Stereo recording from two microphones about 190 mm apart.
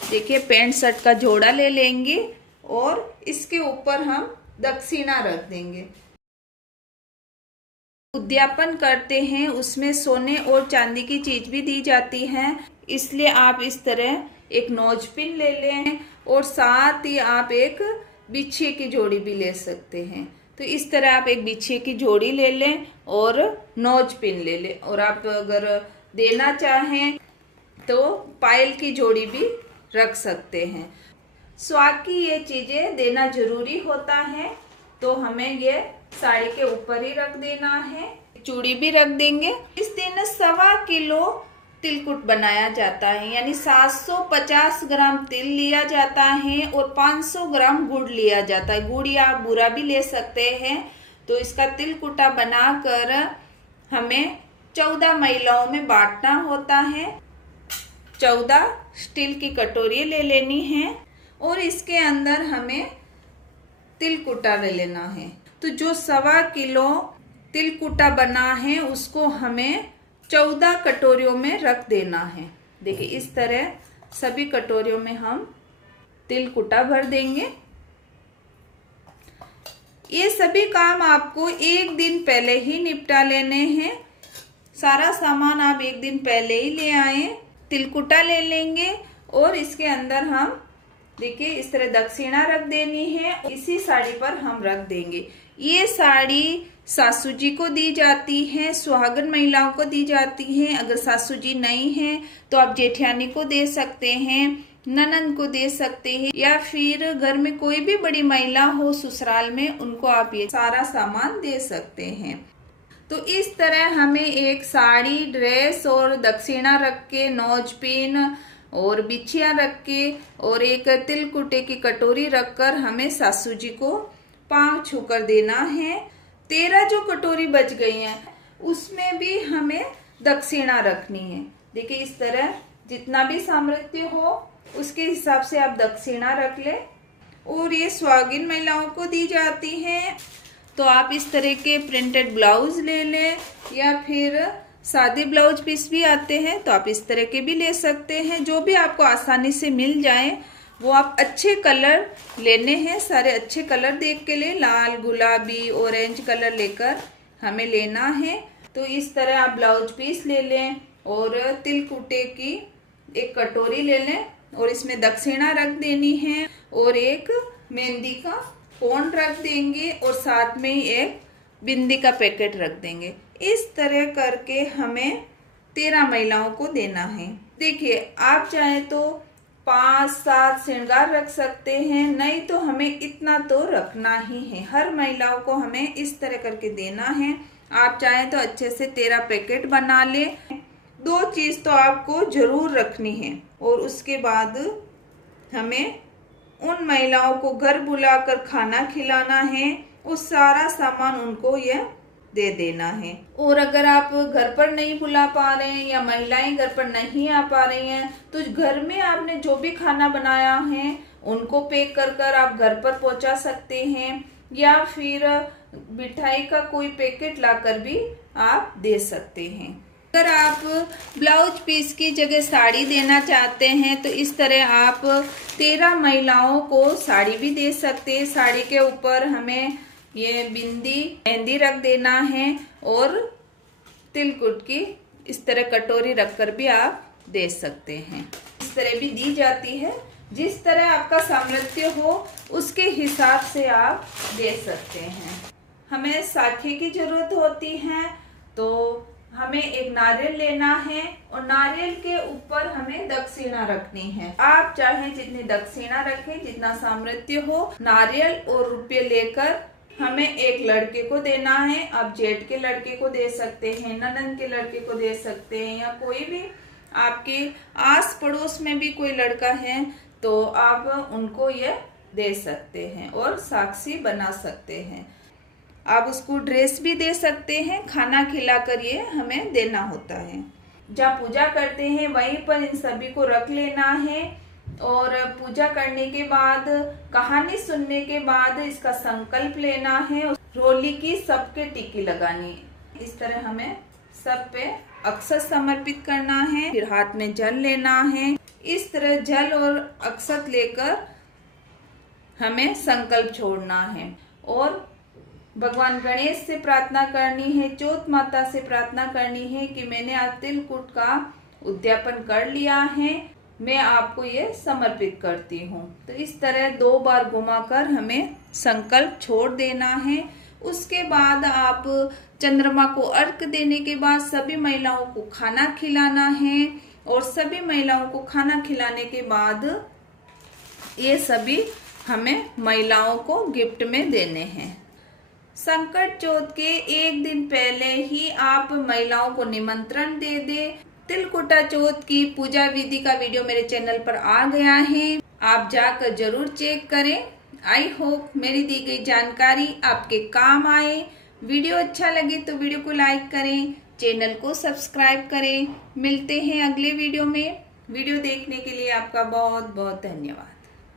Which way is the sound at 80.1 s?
65° left (ahead or behind).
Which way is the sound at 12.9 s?
35° left (ahead or behind).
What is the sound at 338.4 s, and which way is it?
A woman's voice, 60° left (ahead or behind).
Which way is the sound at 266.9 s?
60° left (ahead or behind).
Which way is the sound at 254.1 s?
65° left (ahead or behind).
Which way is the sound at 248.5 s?
65° left (ahead or behind).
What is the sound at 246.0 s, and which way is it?
A woman's voice, 65° left (ahead or behind).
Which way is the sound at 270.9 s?
65° left (ahead or behind).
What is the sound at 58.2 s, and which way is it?
A woman's voice, 60° left (ahead or behind).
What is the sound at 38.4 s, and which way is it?
A woman's voice, 30° left (ahead or behind).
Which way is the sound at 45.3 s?
40° left (ahead or behind).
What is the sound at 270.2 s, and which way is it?
A woman's voice, 65° left (ahead or behind).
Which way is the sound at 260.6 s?
65° left (ahead or behind).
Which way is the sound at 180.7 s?
65° left (ahead or behind).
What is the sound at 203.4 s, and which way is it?
A woman's voice, 60° left (ahead or behind).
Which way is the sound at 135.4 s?
65° left (ahead or behind).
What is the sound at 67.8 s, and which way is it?
A woman's voice, 60° left (ahead or behind).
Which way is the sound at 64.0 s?
55° left (ahead or behind).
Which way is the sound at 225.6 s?
55° left (ahead or behind).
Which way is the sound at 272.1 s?
65° left (ahead or behind).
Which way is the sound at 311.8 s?
60° left (ahead or behind).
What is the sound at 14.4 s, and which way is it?
Speech, 55° left (ahead or behind).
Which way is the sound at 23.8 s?
55° left (ahead or behind).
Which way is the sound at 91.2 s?
65° left (ahead or behind).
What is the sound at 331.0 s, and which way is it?
A woman's voice, 60° left (ahead or behind).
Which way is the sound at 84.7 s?
45° left (ahead or behind).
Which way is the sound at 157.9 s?
60° left (ahead or behind).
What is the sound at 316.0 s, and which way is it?
A woman's voice, 65° left (ahead or behind).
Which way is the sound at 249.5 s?
65° left (ahead or behind).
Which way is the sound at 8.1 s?
50° left (ahead or behind).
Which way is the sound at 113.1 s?
60° left (ahead or behind).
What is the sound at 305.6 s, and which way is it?
A woman's voice, 65° left (ahead or behind).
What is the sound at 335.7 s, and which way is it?
A woman's voice, 60° left (ahead or behind).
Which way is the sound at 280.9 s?
65° left (ahead or behind).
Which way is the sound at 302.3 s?
60° left (ahead or behind).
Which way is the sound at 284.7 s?
65° left (ahead or behind).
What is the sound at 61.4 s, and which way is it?
A woman's voice, 55° left (ahead or behind).